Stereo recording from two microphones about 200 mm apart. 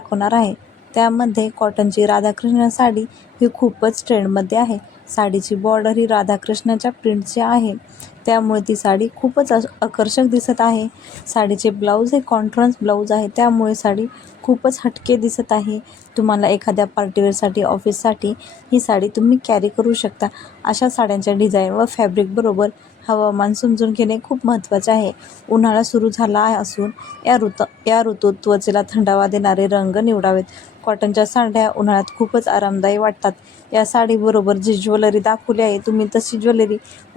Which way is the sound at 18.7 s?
15° left (ahead or behind).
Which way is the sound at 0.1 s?
20° left (ahead or behind).